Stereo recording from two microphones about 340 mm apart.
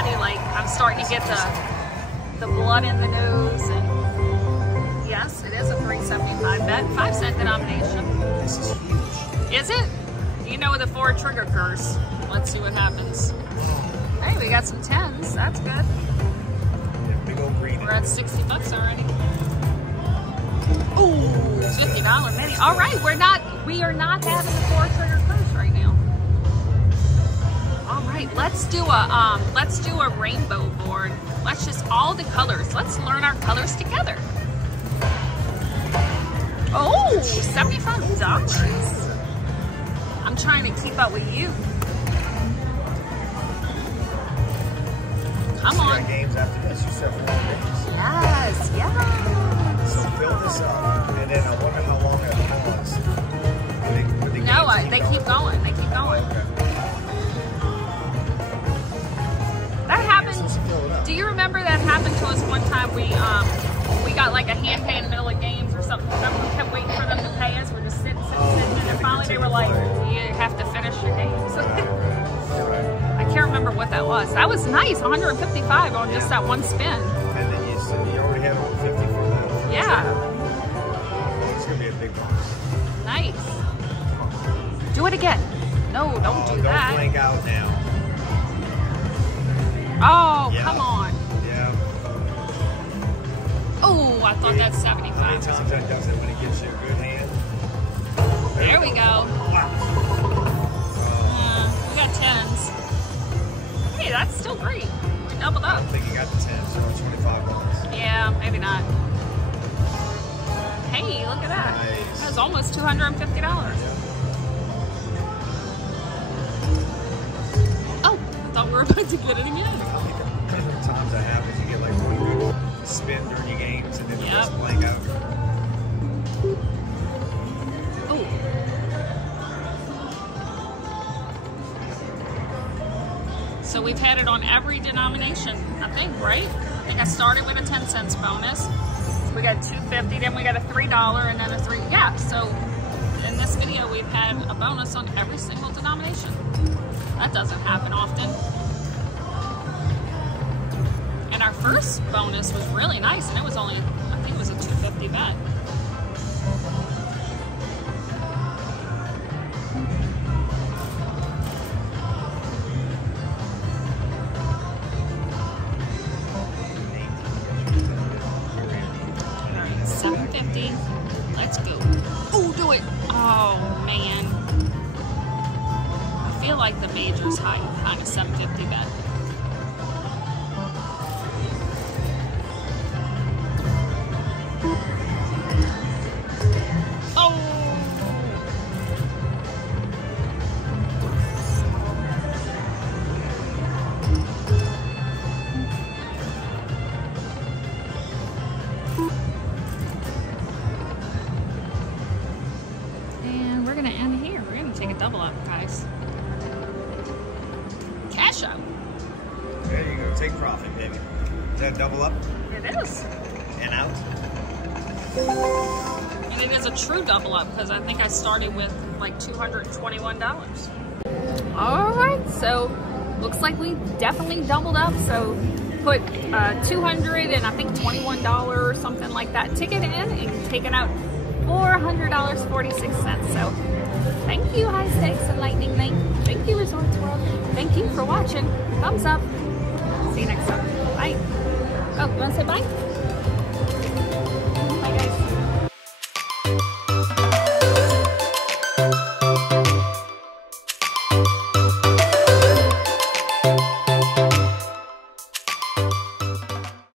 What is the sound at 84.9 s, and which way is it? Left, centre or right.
Speech, centre.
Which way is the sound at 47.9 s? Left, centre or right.
Centre.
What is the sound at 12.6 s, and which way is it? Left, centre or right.
Speech, centre.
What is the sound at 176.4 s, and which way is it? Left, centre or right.
Speech, centre.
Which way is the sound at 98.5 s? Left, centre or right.
Right.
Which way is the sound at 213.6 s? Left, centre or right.
Left.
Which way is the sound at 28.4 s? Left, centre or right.
Centre.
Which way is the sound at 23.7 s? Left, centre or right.
Centre.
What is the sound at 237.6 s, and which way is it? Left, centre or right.
A woman's voice, centre.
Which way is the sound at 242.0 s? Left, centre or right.
Centre.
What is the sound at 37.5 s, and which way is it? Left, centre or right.
Speech, centre.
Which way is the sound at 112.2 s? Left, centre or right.
Centre.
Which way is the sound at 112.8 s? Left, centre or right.
Centre.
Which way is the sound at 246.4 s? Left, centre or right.
Centre.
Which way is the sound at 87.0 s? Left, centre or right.
Left.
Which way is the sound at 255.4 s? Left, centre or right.
Centre.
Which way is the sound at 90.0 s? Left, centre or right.
Centre.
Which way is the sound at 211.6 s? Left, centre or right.
Left.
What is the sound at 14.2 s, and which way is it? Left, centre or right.
Speech, centre.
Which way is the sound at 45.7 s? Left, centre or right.
Centre.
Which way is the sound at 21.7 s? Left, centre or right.
Centre.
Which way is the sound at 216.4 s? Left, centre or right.
Centre.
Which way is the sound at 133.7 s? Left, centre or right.
Centre.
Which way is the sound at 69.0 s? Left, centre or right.
Centre.